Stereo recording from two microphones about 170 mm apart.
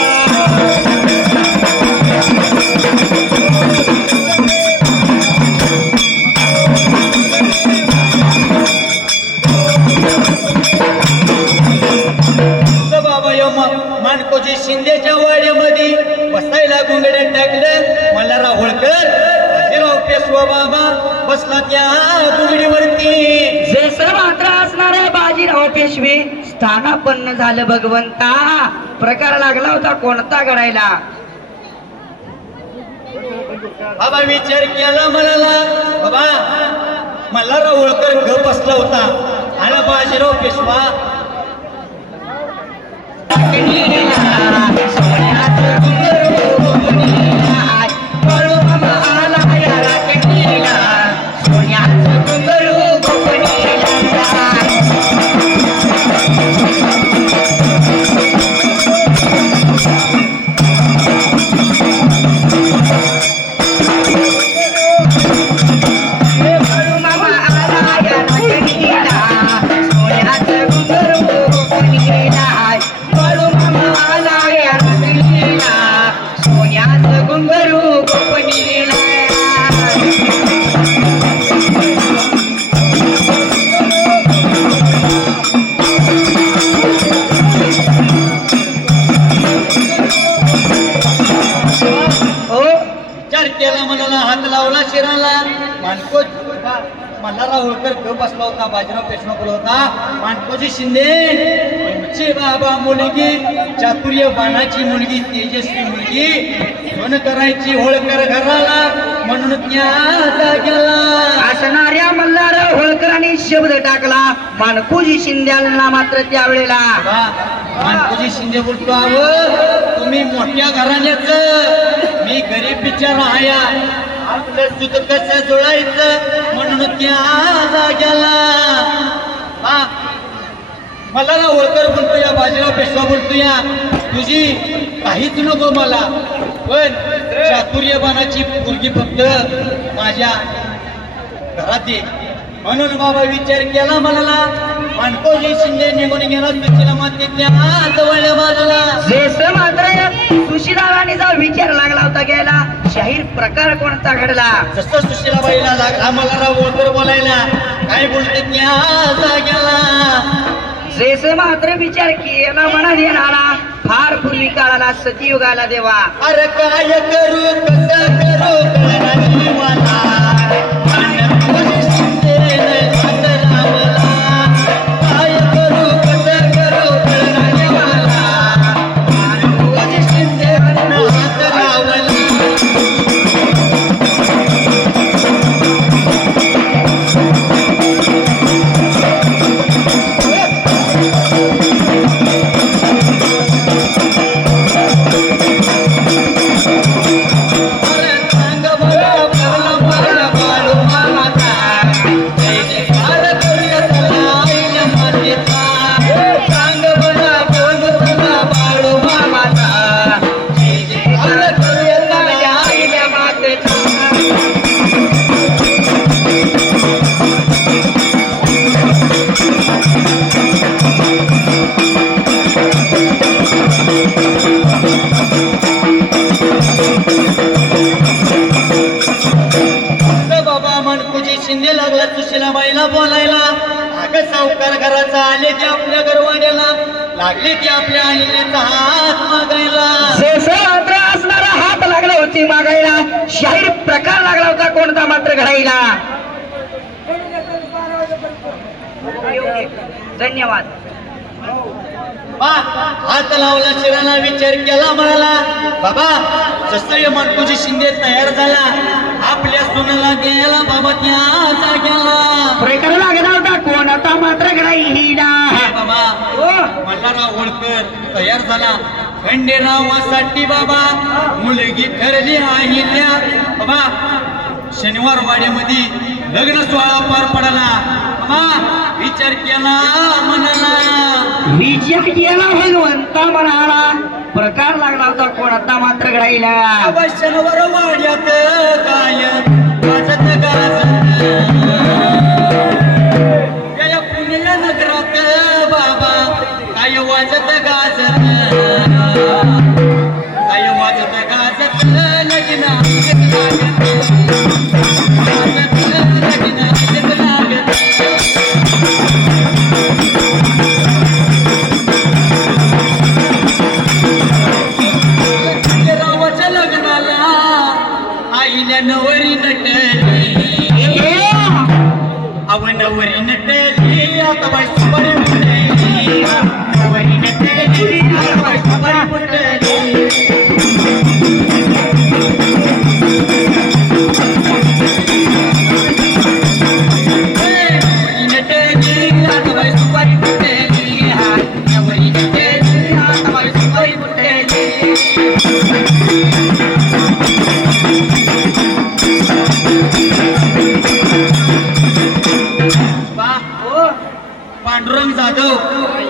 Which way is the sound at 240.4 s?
Centre (ahead or behind).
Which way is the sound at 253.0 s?
5° right (ahead or behind).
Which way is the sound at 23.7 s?
35° right (ahead or behind).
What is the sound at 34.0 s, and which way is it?
A man's voice, 40° right (ahead or behind).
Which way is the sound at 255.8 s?
Centre (ahead or behind).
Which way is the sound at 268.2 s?
35° right (ahead or behind).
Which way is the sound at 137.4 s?
Centre (ahead or behind).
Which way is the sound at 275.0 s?
40° right (ahead or behind).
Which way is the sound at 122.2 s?
Centre (ahead or behind).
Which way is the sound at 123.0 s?
Centre (ahead or behind).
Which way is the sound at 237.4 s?
30° right (ahead or behind).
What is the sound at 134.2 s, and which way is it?
A man's voice, centre (ahead or behind).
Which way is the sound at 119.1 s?
Centre (ahead or behind).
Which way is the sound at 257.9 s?
35° right (ahead or behind).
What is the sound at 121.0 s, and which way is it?
A man's voice, centre (ahead or behind).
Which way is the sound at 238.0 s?
Centre (ahead or behind).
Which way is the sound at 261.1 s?
35° right (ahead or behind).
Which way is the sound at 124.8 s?
Centre (ahead or behind).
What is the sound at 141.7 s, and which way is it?
A man's voice, centre (ahead or behind).